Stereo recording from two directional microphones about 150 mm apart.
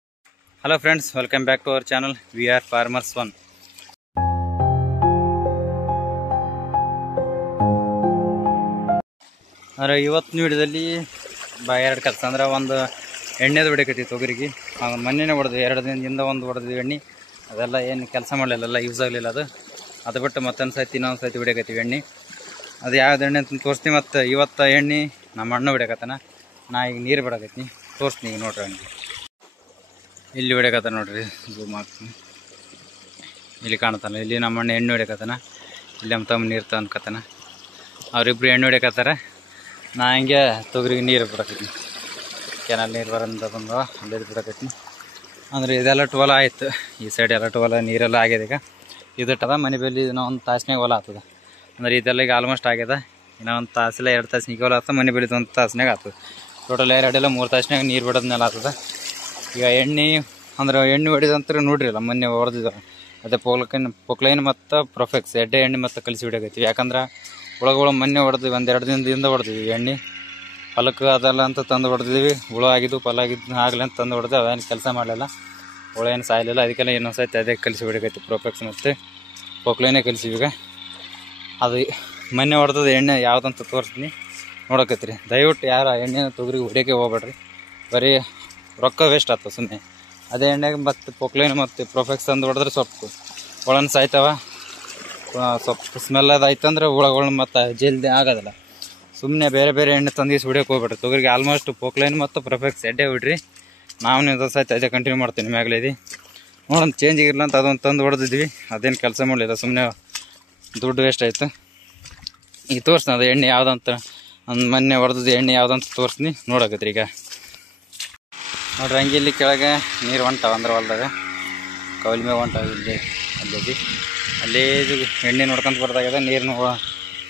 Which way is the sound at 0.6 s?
5° right (ahead or behind).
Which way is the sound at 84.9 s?
20° right (ahead or behind).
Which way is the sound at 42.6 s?
Centre (ahead or behind).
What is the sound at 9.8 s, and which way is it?
Speech, 5° right (ahead or behind).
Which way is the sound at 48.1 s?
Centre (ahead or behind).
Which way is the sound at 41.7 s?
35° right (ahead or behind).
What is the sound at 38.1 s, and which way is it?
Speech, 5° right (ahead or behind).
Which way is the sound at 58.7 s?
20° right (ahead or behind).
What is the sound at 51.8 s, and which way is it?
Speech, 5° right (ahead or behind).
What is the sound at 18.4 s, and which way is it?
Speech, 5° right (ahead or behind).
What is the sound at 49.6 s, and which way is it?
Speech, 30° right (ahead or behind).